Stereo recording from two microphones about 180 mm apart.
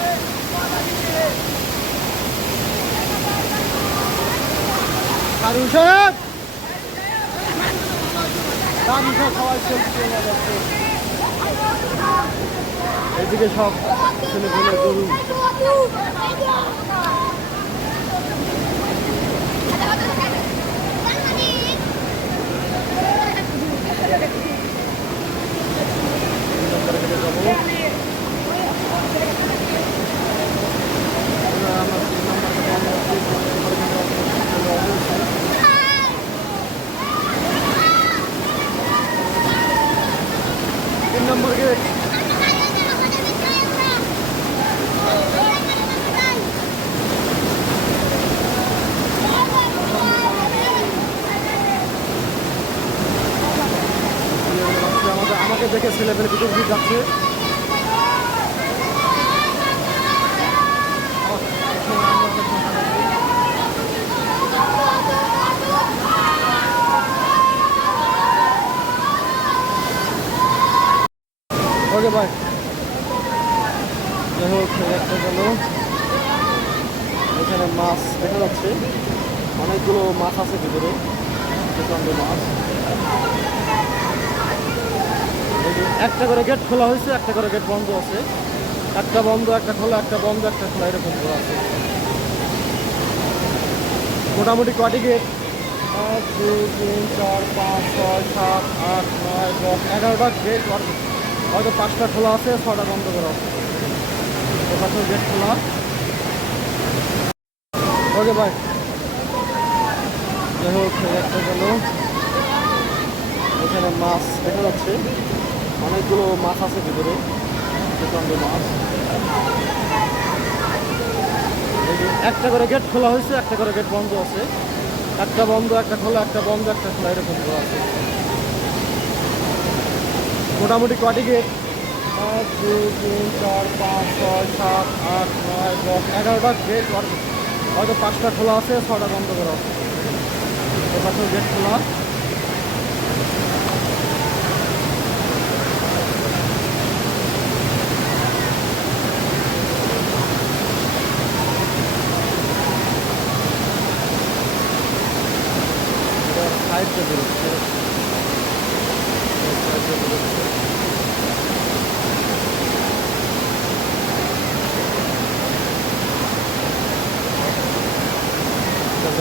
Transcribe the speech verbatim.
দারুন সাহেব দারুন সাহেব সবাই চলছে যাচ্ছে। এদিকে সব ছেলে ছেলে গরু তিন নম্বর গেট আমাকে দেখে ছেলেপেলে ভিতর দিয়ে যাচ্ছে। ওকে ভাই যাই হোক একটা গেল এখানে মাছ দেখা যাচ্ছে, অনেকগুলো মাছ আছে ভিতরে, প্রচন্ড মাছ। একটা করে গেট খোলা হয়েছে, একটা করে গেট বন্ধ আছে, একটা বন্ধ একটা খোলা, একটা বন্ধ একটা খোলা, এরকম খোলা আছে। মোটামুটি কটি গেট? এক দুই তিন চার পাঁচ ছয় সাত আট নয় দশ এগারোটা গেট, হয়তো পাঁচটা খোলা আছে, ছটা বন্ধ করা আছে। এপাশে গেট খোলা। ওকে ভাই যাই হোক একটা গেল এখানে মাছ দেখা যাচ্ছে, অনেকগুলো মাছ আছে ভিতরে, প্রচন্ড মাছ। একটা করে গেট খোলা হয়েছে, একটা করে গেট বন্ধ আছে, একটা বন্ধ একটা খোলা, একটা বন্ধ একটা খোলা, এরকম খোলা আছে। মোটামুটি কটি গেট? এক দুই তিন চার পাঁচ ছয় সাত আট নয় দশ এগারোটা গেট, হয়তো পাঁচটা খোলা আছে, ছটা বন্ধ করা আছে। এপাশে গেট খোলা। সাইডটা বেরোচ্ছে, সাইডটা বেরোচ্ছে।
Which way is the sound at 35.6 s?
60° right (ahead or behind).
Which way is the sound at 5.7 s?
Centre (ahead or behind).